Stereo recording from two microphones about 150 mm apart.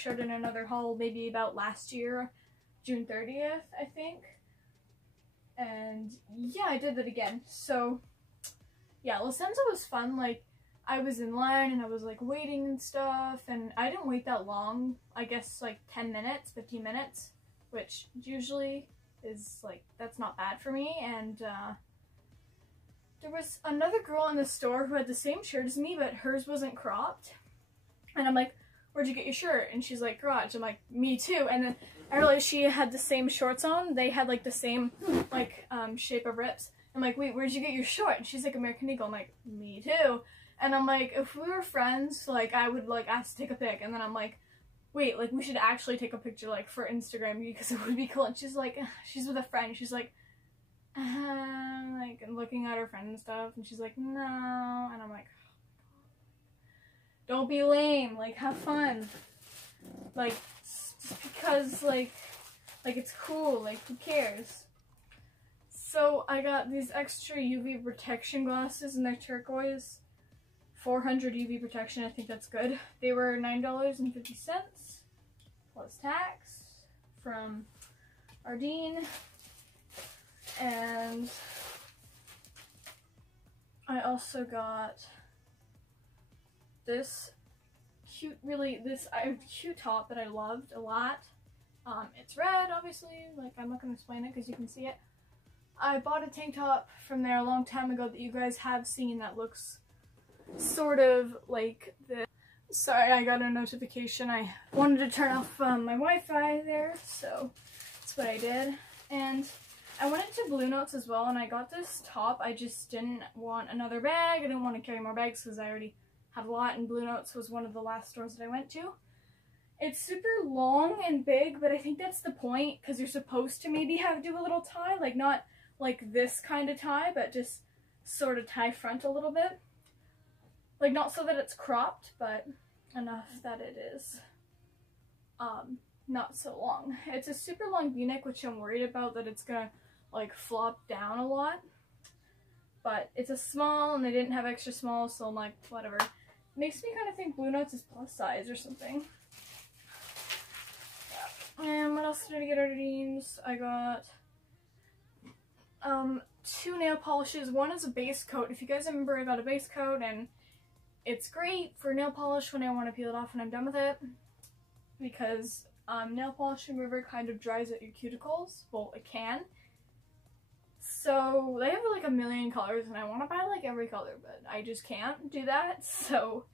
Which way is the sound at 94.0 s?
20° right (ahead or behind).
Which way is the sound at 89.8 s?
20° right (ahead or behind).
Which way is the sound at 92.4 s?
15° right (ahead or behind).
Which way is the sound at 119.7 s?
15° right (ahead or behind).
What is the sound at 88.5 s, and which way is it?
A woman's voice, 20° right (ahead or behind).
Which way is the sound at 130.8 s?
15° right (ahead or behind).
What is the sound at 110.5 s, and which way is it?
A woman's voice, 15° right (ahead or behind).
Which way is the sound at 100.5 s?
15° right (ahead or behind).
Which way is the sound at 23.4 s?
20° right (ahead or behind).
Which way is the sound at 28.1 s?
20° right (ahead or behind).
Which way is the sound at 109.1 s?
15° right (ahead or behind).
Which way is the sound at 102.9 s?
20° right (ahead or behind).